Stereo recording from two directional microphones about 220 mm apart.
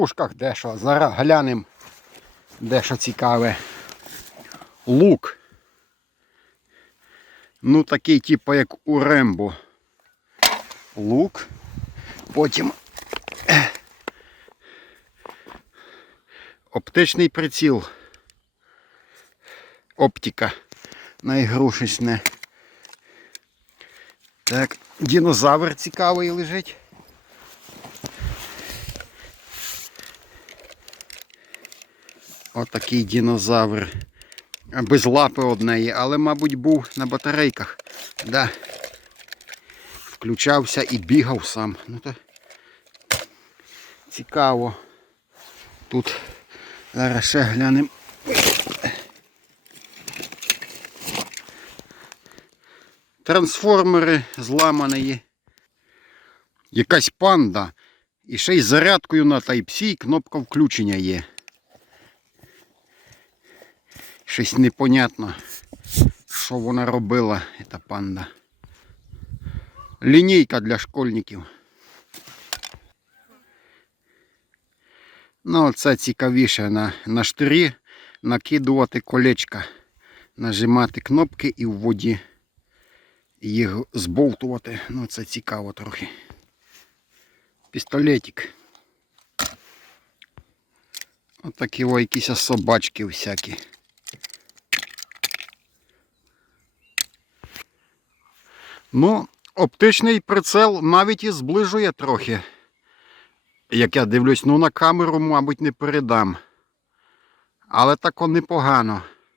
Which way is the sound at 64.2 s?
5° right (ahead or behind).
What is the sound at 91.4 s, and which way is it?
Speech, centre (ahead or behind).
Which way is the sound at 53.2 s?
Centre (ahead or behind).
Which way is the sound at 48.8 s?
45° right (ahead or behind).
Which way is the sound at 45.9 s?
20° right (ahead or behind).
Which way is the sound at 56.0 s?
Centre (ahead or behind).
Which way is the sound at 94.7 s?
5° right (ahead or behind).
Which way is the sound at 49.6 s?
55° right (ahead or behind).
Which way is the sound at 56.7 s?
Centre (ahead or behind).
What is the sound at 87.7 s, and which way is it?
Speech, 5° right (ahead or behind).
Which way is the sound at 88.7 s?
25° right (ahead or behind).